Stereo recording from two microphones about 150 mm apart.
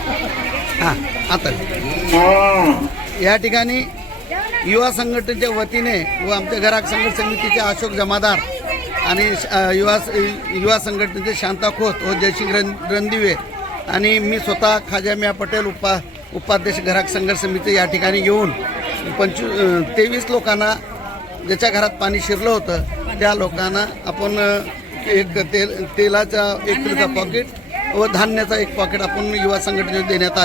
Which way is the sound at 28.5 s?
30° left (ahead or behind).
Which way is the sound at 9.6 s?
30° left (ahead or behind).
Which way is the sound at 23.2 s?
25° left (ahead or behind).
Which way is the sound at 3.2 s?
30° left (ahead or behind).